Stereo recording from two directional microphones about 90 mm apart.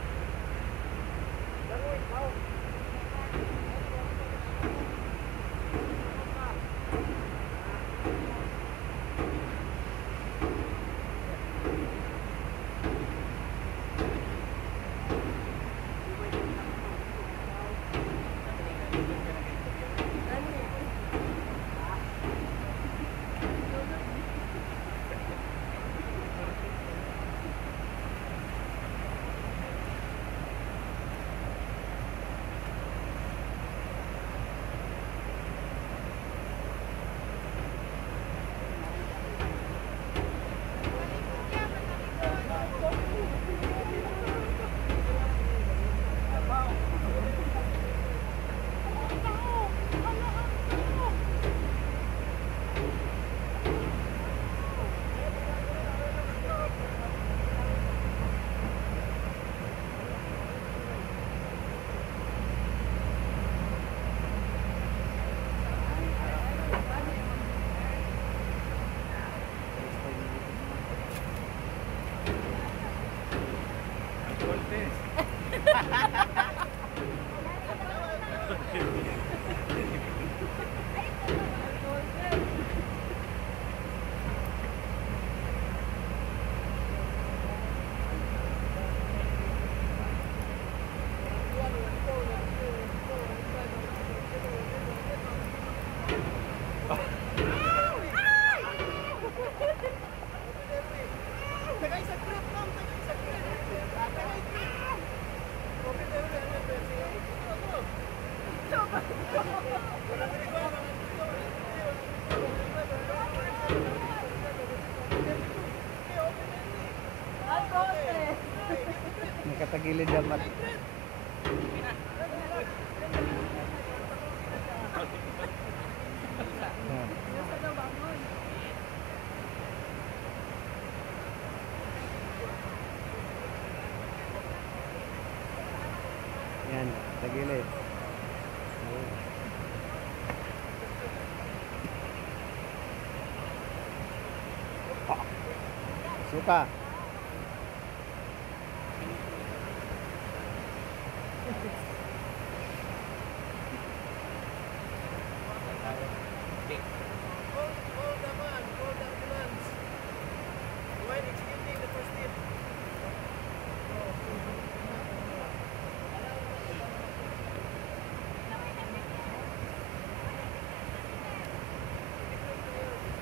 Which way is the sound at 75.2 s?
35° right (ahead or behind).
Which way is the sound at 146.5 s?
20° right (ahead or behind).